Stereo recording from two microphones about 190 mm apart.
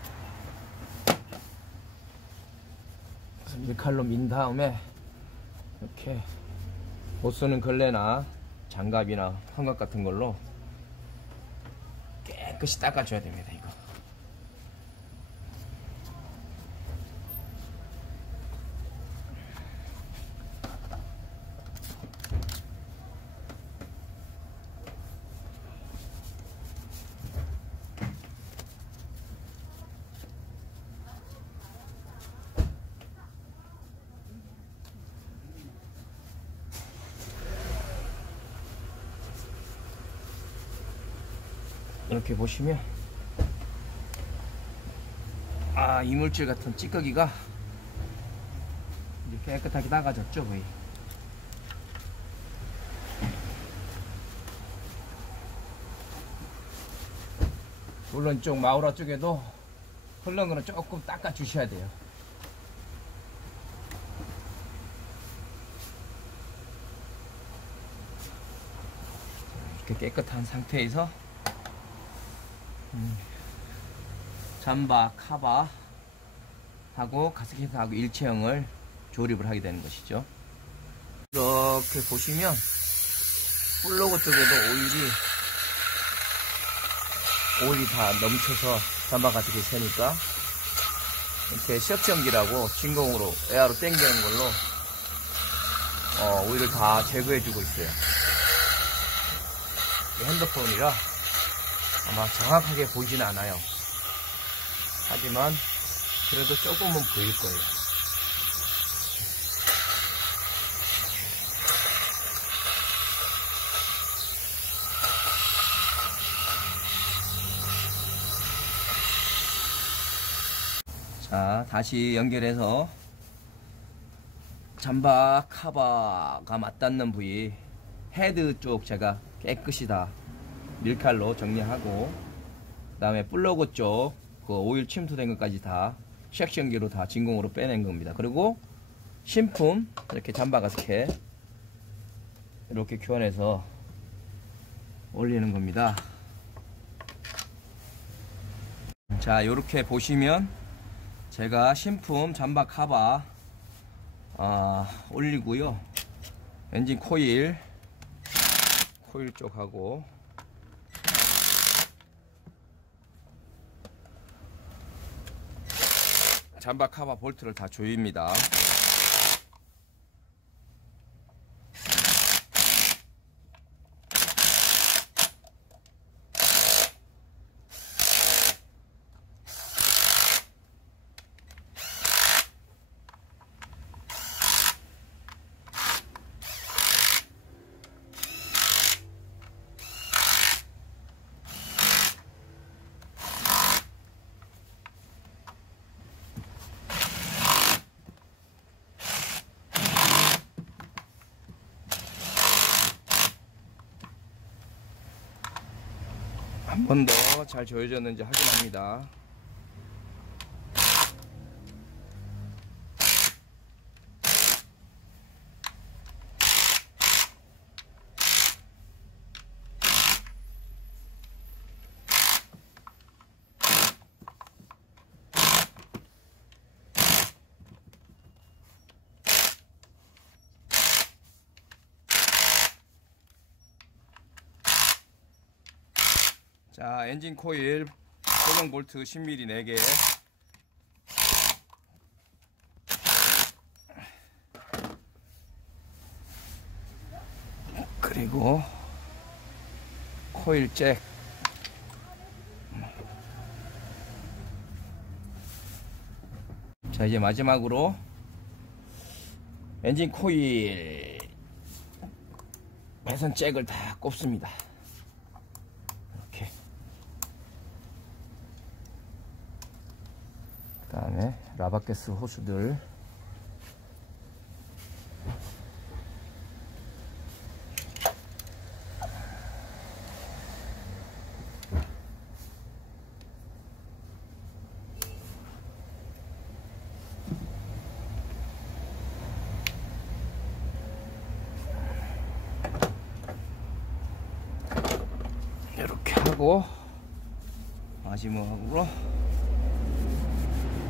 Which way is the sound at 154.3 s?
55° left (ahead or behind).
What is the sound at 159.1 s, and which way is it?
Speech, 55° left (ahead or behind).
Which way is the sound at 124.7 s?
55° left (ahead or behind).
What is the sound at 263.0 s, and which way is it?
Speech, 30° left (ahead or behind).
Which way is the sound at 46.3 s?
55° left (ahead or behind).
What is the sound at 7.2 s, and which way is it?
Speech, 35° left (ahead or behind).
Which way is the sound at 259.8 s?
40° left (ahead or behind).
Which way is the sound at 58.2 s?
25° left (ahead or behind).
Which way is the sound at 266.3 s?
35° left (ahead or behind).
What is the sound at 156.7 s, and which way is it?
Speech, 55° left (ahead or behind).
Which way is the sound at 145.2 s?
50° left (ahead or behind).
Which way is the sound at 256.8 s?
45° left (ahead or behind).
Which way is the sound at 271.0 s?
15° left (ahead or behind).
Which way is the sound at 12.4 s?
45° left (ahead or behind).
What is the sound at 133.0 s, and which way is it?
Speech, 45° left (ahead or behind).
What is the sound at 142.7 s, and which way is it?
Speech, 40° left (ahead or behind).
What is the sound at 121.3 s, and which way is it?
Speech, 60° left (ahead or behind).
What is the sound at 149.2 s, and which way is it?
Speech, 65° left (ahead or behind).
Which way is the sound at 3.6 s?
20° left (ahead or behind).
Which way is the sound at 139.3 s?
45° left (ahead or behind).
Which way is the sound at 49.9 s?
55° left (ahead or behind).